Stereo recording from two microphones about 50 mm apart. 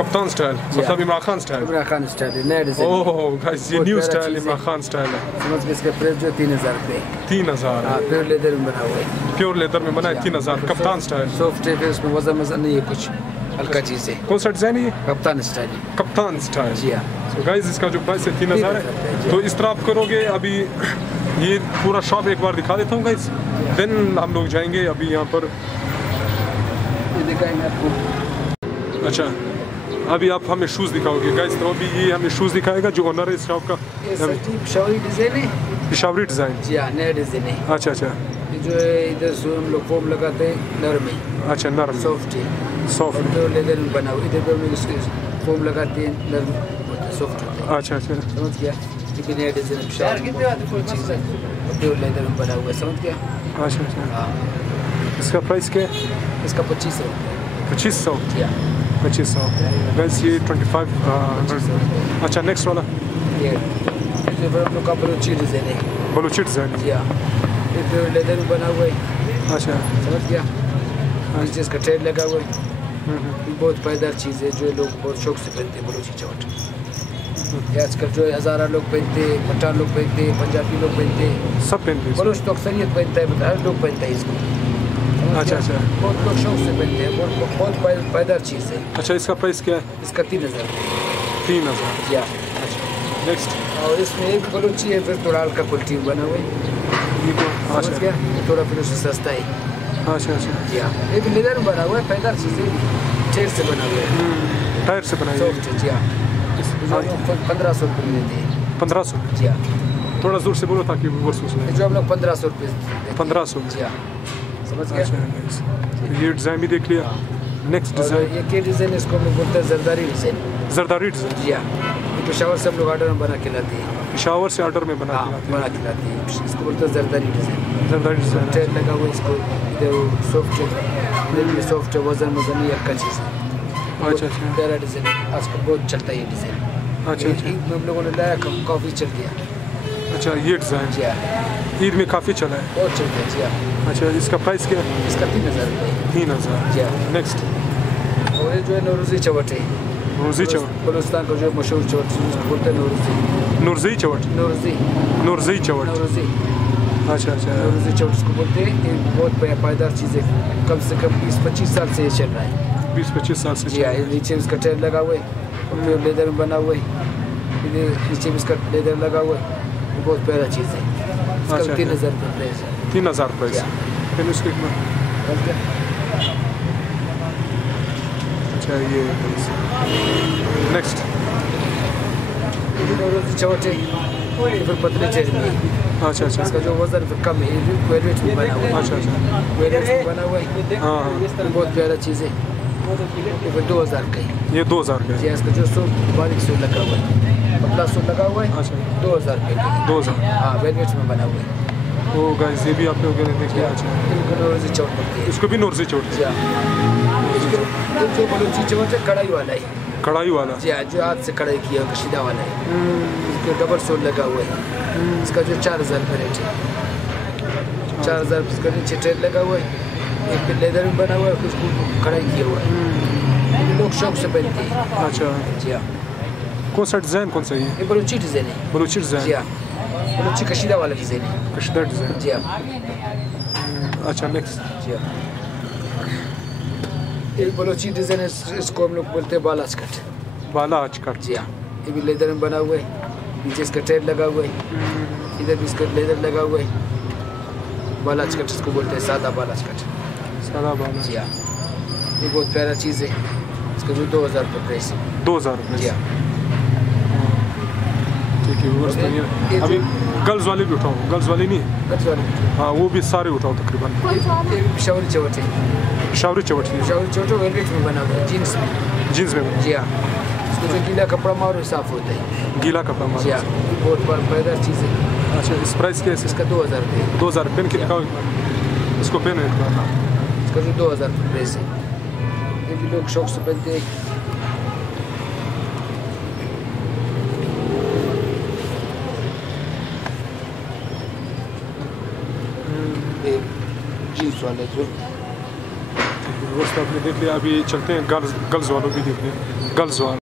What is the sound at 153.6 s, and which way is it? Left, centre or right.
Speech, centre.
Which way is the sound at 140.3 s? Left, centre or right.
Centre.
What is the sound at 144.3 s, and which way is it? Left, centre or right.
Speech, centre.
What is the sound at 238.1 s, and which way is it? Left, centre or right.
Speech, centre.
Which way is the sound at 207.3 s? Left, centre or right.
Centre.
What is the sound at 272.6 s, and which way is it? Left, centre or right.
Speech, centre.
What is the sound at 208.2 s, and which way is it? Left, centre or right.
Speech, centre.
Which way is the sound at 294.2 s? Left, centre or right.
Centre.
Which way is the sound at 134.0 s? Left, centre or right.
Centre.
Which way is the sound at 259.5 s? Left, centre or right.
Centre.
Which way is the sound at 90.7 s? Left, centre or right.
Right.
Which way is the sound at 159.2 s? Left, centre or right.
Centre.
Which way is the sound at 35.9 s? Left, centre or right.
Centre.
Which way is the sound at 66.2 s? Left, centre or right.
Centre.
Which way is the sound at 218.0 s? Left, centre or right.
Centre.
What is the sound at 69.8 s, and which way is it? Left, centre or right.
Speech, centre.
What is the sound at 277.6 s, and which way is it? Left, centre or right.
Speech, centre.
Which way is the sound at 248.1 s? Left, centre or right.
Centre.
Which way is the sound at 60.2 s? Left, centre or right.
Centre.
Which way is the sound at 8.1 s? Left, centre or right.
Right.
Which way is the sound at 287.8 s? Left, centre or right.
Right.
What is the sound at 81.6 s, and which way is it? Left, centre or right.
Speech, centre.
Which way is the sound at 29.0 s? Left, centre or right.
Centre.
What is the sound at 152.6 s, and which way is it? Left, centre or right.
Speech, centre.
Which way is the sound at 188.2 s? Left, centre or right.
Centre.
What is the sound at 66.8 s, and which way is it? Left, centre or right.
Vehicle, centre.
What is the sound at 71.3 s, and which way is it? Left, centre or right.
Speech, centre.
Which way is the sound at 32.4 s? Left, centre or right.
Centre.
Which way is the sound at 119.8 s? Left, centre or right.
Centre.